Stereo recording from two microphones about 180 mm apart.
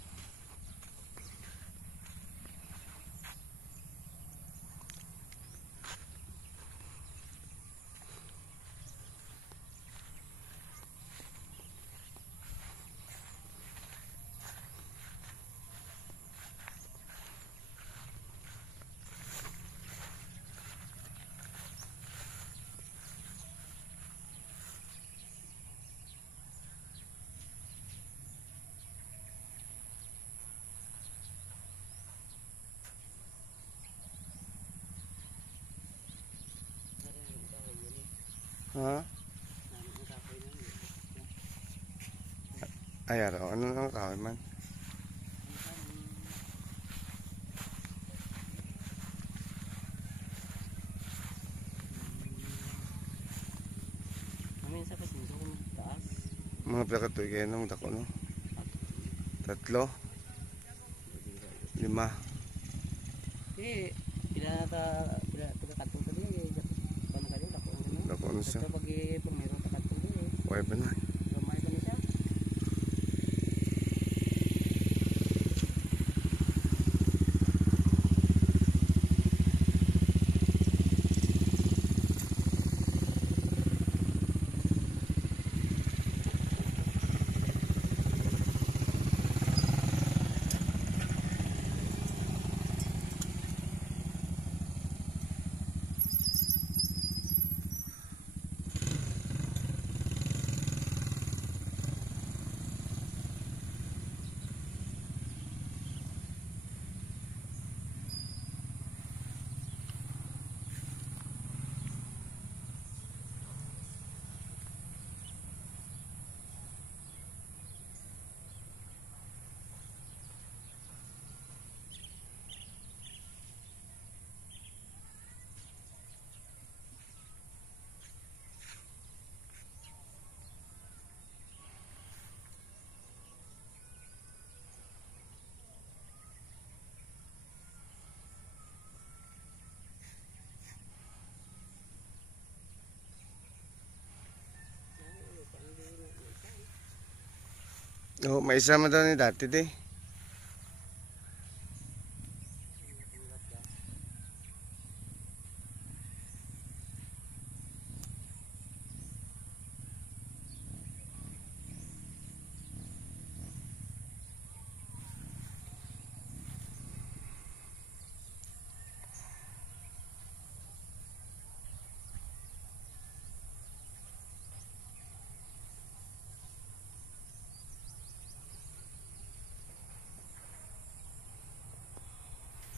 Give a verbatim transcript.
Hah? Ayah, ano nang kahoy man? Amin sa pasinso kung taas. Mga plakatoy kayo nang dako, no? Tatlo? Lima? Eh, pila na ta, pila pagkakatong ka din, eh. Paano kayo, dako ang gano'n? Dako ano siya? Ito pag pumayroon kakatong din, eh. Huwag ba na? Gamay ba na siya? Oh, may isa mo daw ni dati di.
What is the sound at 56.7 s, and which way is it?
Speech, 5° left (ahead or behind).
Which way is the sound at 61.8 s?
10° left (ahead or behind).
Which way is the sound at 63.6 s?
65° left (ahead or behind).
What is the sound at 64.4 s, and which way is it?
Vehicle, 70° left (ahead or behind).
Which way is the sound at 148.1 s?
15° left (ahead or behind).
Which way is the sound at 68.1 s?
15° right (ahead or behind).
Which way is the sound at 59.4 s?
10° left (ahead or behind).